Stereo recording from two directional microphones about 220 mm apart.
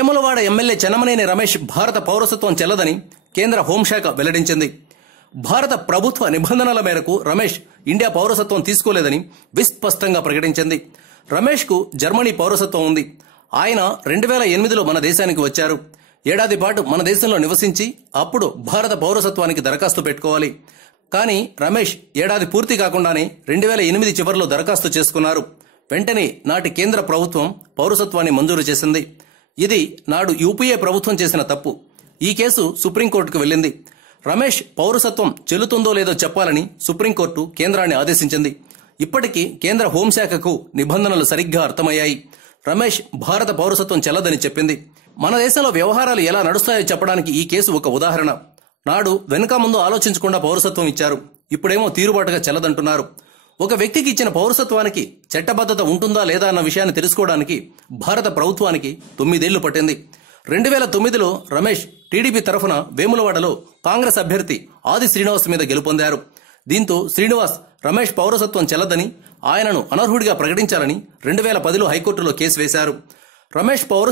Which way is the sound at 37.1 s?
45° right (ahead or behind).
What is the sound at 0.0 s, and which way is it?
A man's voice, 45° right (ahead or behind).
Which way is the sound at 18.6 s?
40° right (ahead or behind).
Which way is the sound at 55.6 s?
45° right (ahead or behind).